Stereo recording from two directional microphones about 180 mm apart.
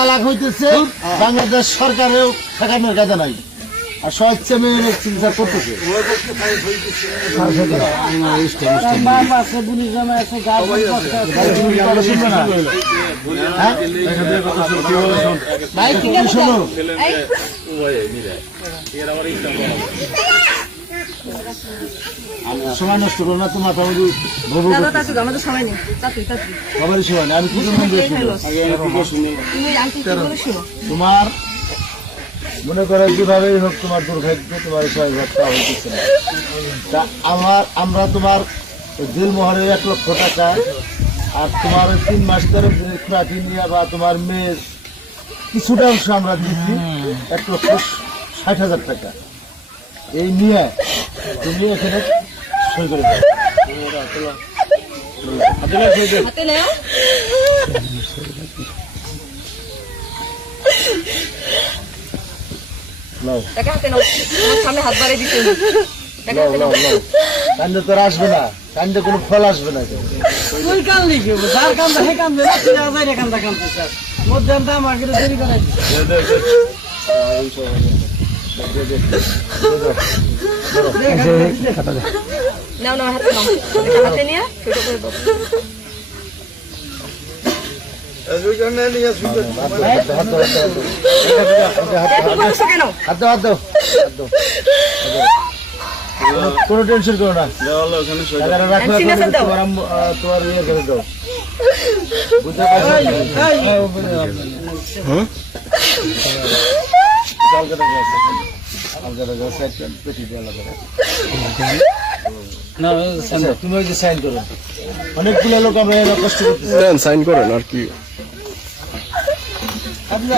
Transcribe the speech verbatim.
তালাক হইতেছে বাংলাদেশ সরকারেও ঠেকানোর কাজে নাই আর স্বেচ্ছা মেয়ে চিকিৎসা করতেছে সময় নষ্ট করো না তোমার ফ্যামিলি আমাদের সময় নেই সবারই সময় নেই আমি কি তোমার মনে করে যেভাবেই হোক তোমার দুর্ভাগ্য তোমার সহায়তা হইতেছে না তা আমার আমরা তোমার জেল মহলের এক লক্ষ টাকা আর তোমার তিন মাস ধরে খোরাকি নিয়ে বা তোমার মেয়ের কিছুটা অংশ আমরা দিচ্ছি এক লক্ষ ষাট হাজার টাকা এই নিয়ে তুমি এখানে সই করে দাও সামনে হাত বাড়িয়ে দিতে কান্দে তোর আসবে না কান্দে কোনো ফল আসবে না হাতে নিয়ে কোনো টেনশন করো না তোমার ইয়ে করে দাও বুঝতে তুমি ওই যে সাইন করো অনেকগুলো লোক আমরা কষ্ট করতে সাইন করেন আর কি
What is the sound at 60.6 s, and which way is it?
Music, 10° left (ahead or behind).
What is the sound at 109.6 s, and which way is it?
Speech, 30° left (ahead or behind).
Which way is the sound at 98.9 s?
5° left (ahead or behind).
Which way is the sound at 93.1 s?
20° left (ahead or behind).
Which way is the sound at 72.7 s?
20° left (ahead or behind).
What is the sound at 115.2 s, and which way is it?
Speech, 40° left (ahead or behind).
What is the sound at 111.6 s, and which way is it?
Speech, centre (ahead or behind).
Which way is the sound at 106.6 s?
5° left (ahead or behind).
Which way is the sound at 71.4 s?
Centre (ahead or behind).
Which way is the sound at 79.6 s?
Centre (ahead or behind).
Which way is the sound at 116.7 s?
5° right (ahead or behind).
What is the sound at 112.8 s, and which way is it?
Speech, 30° left (ahead or behind).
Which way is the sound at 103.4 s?
30° left (ahead or behind).